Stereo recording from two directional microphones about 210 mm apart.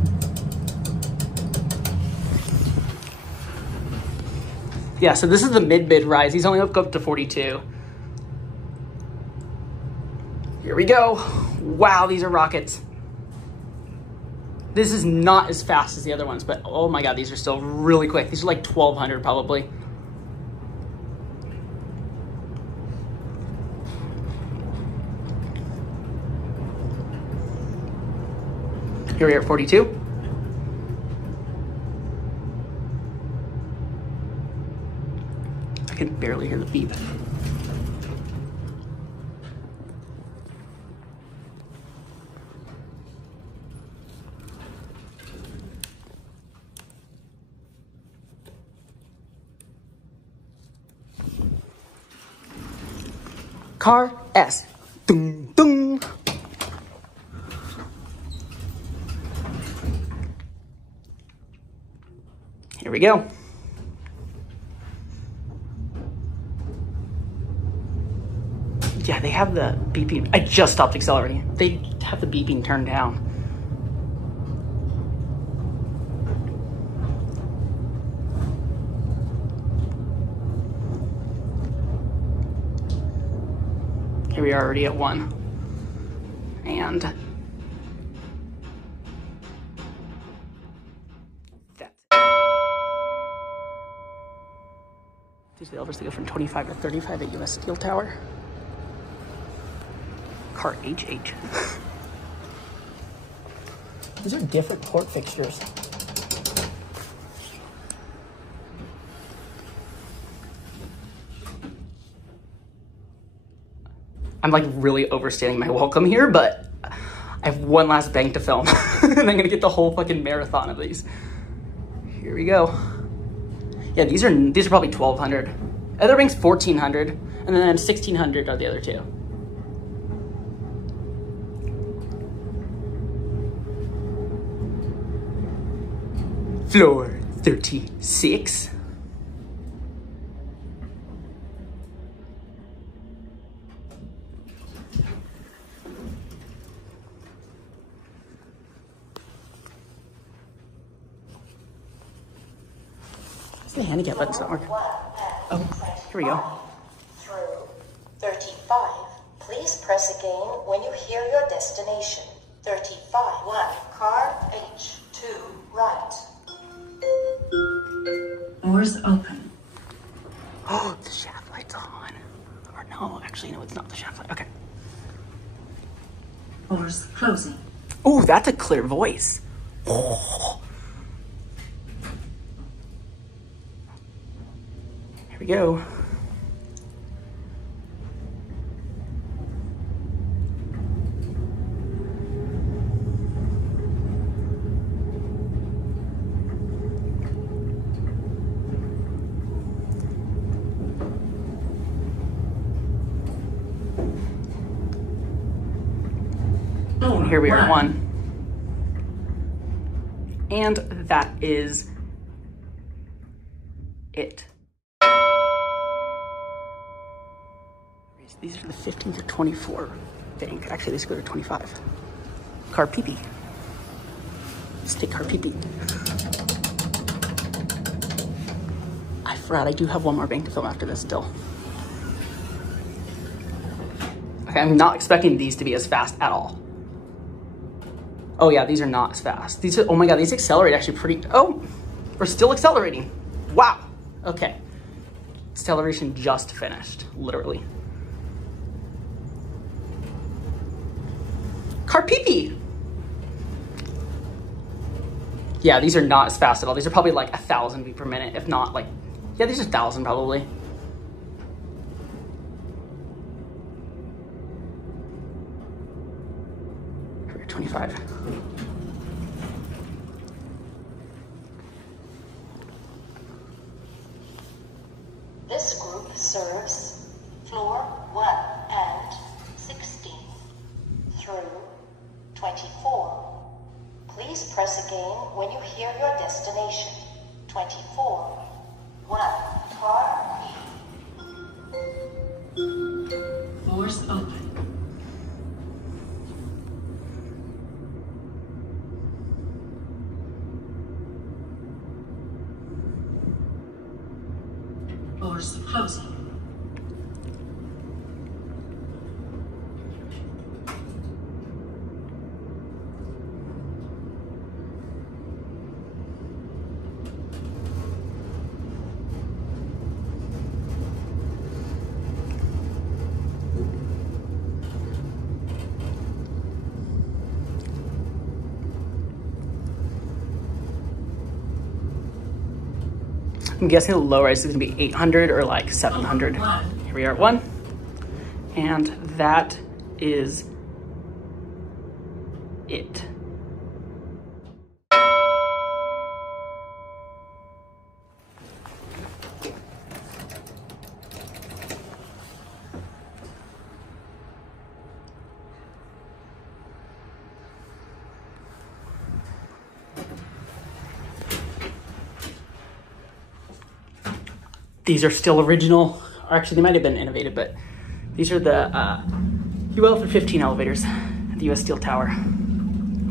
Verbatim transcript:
Yeah, so this is the mid-bid rise. He's only up, up to forty-two. Here we go. Wow, these are rockets. This is not as fast as the other ones, but oh my God, these are still really quick. These are like twelve hundred probably. Here we are at forty-two. I can barely hear the beep. Car S. Dun, dun. Here we go. Yeah, they have the beeping. I just stopped accelerating. They have the beeping turned down. Here we are already at one. And that's it. These Elvers, they go from twenty-five to thirty-five at U S Steel Tower. Car H H. These are different port fixtures. I'm like really overstaying my welcome here, but I have one last bank to film and I'm gonna get the whole fucking marathon of these. Here we go. Yeah, these are these are probably twelve hundred. Other bank's fourteen hundred, and then sixteen hundred are the other two. Floor thirty-six. What's the handicap button not working? Oh, here we go. Through thirty-five. Please press again when you hear your destination. thirty-five. One. Car H. Two. Right. Doors open. Oh, the shaft light's on. Or no, actually, no, it's not the shaft light. Okay. Doors closing. Oh, that's a clear voice. Oh. Here we go. Here we are, one. And that is it. These are the fifteen to twenty-four, I think. Actually, these go to twenty-five. Carpipi. Let's take Carpipi. I forgot I do have one more bank to film after this still. Okay, I'm not expecting these to be as fast at all. Oh yeah, these are not as fast. These are, oh my God, these accelerate actually pretty, oh, we're still accelerating. Wow, okay. Acceleration just finished, literally. Carpipi. Yeah, these are not as fast at all. These are probably like a thousand beat per minute, if not like, yeah, these are a thousand probably. twenty-five. This group serves floor one and sixteen through twenty-four. Please press again when you hear your destination. twenty-four. one. Car B. Floors open. Doors closing. I'm guessing the low rise is gonna be eight hundred or like seven hundred. Here we are at one. And that is it. These are still original, or actually they might have been innovated, but these are the uh, U L three fifteen elevators at the U S Steel Tower.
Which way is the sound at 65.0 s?
10° left (ahead or behind).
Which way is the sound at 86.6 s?
10° left (ahead or behind).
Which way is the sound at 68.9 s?
10° left (ahead or behind).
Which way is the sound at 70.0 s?
10° left (ahead or behind).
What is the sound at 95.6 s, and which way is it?
Speech, centre (ahead or behind).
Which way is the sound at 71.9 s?
30° left (ahead or behind).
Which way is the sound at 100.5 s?
10° left (ahead or behind).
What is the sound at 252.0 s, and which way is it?
Speech, 15° left (ahead or behind).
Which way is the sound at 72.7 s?
10° left (ahead or behind).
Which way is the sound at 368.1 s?
5° left (ahead or behind).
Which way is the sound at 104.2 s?
30° left (ahead or behind).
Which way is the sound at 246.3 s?
10° left (ahead or behind).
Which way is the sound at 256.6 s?
10° left (ahead or behind).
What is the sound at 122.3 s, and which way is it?
Speech, 15° left (ahead or behind).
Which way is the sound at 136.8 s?
15° left (ahead or behind).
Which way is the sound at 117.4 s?
15° left (ahead or behind).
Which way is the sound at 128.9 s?
25° left (ahead or behind).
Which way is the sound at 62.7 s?
5° left (ahead or behind).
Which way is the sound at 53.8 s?
20° left (ahead or behind).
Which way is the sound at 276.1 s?
30° left (ahead or behind).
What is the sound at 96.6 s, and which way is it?
Speech, 20° left (ahead or behind).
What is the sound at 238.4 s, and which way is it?
Speech, 15° left (ahead or behind).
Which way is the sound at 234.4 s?
15° left (ahead or behind).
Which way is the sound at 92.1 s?
Centre (ahead or behind).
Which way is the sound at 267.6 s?
15° left (ahead or behind).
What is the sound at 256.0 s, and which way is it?
Speech, 15° left (ahead or behind).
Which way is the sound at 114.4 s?
15° left (ahead or behind).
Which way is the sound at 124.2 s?
10° left (ahead or behind).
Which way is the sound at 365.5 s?
30° left (ahead or behind).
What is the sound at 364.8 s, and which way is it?
Speech, 5° left (ahead or behind).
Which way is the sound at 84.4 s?
10° left (ahead or behind).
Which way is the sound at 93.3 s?
Centre (ahead or behind).